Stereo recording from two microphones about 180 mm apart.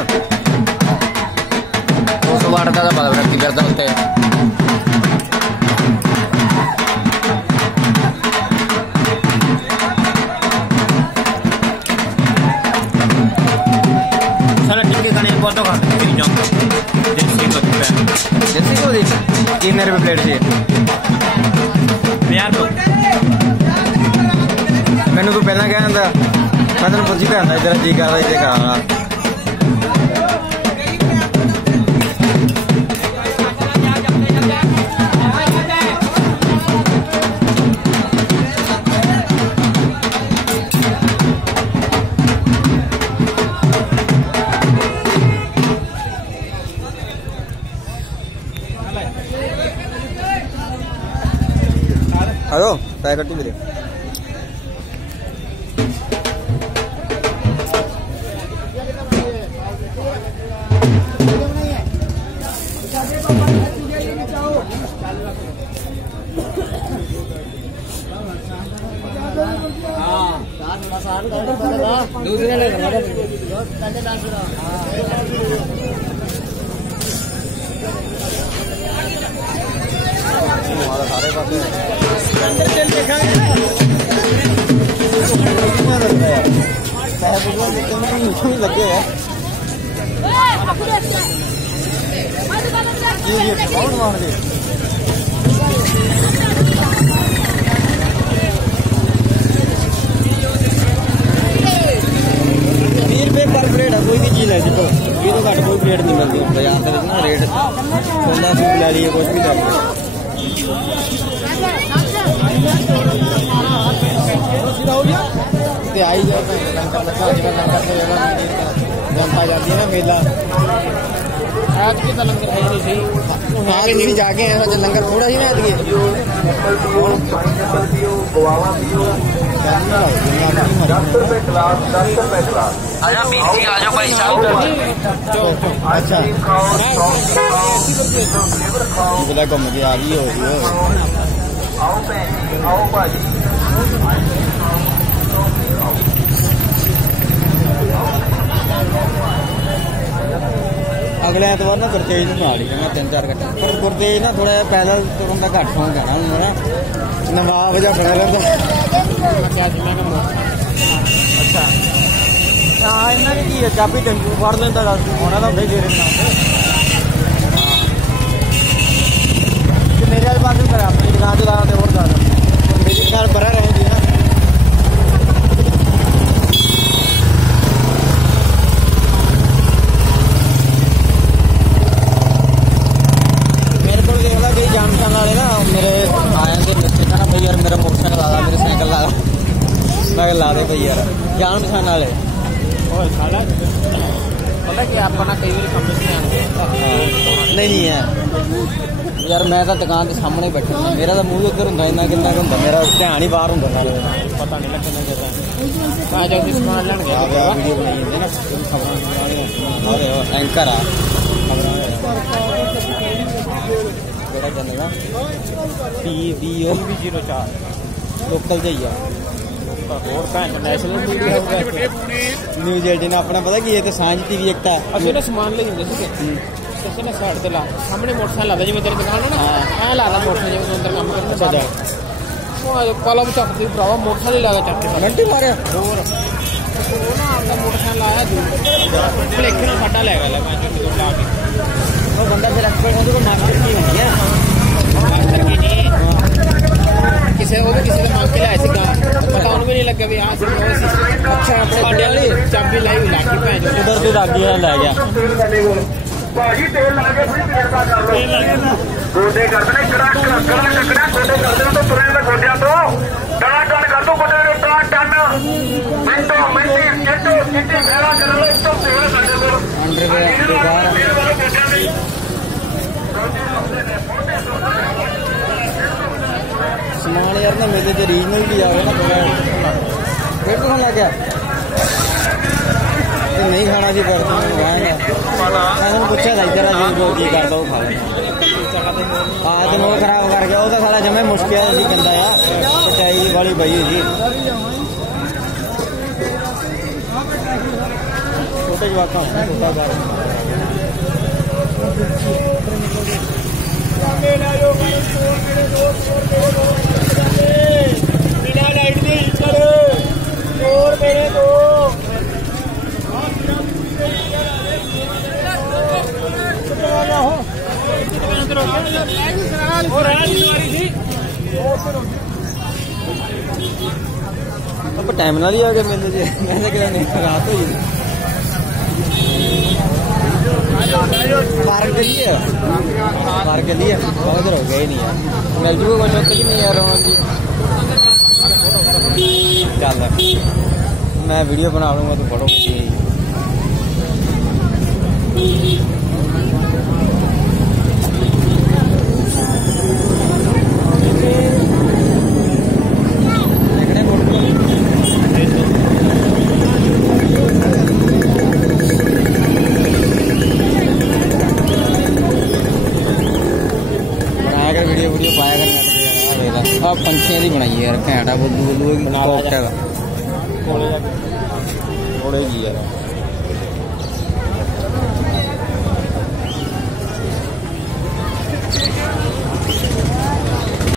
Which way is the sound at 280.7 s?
45° left (ahead or behind).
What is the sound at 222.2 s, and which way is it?
Speech, 45° left (ahead or behind).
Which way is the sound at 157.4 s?
55° left (ahead or behind).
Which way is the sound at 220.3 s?
20° left (ahead or behind).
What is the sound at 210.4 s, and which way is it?
Speech, 30° left (ahead or behind).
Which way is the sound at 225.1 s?
25° left (ahead or behind).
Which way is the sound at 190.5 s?
40° left (ahead or behind).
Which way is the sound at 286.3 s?
50° left (ahead or behind).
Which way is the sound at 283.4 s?
55° left (ahead or behind).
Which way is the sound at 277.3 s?
50° left (ahead or behind).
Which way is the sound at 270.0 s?
50° left (ahead or behind).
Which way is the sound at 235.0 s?
50° left (ahead or behind).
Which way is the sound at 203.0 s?
40° left (ahead or behind).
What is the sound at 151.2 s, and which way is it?
Speech, 50° left (ahead or behind).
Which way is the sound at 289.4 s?
45° left (ahead or behind).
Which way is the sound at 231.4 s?
50° left (ahead or behind).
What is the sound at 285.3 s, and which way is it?
Vehicle, 10° left (ahead or behind).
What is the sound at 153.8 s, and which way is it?
Speech, 50° left (ahead or behind).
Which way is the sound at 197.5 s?
50° left (ahead or behind).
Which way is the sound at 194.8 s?
20° left (ahead or behind).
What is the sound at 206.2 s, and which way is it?
Speech, 25° left (ahead or behind).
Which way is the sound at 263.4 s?
20° right (ahead or behind).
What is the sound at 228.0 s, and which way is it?
Speech, 30° left (ahead or behind).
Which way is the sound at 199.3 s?
25° left (ahead or behind).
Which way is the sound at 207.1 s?
45° left (ahead or behind).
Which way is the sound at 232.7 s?
25° left (ahead or behind).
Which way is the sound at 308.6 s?
45° left (ahead or behind).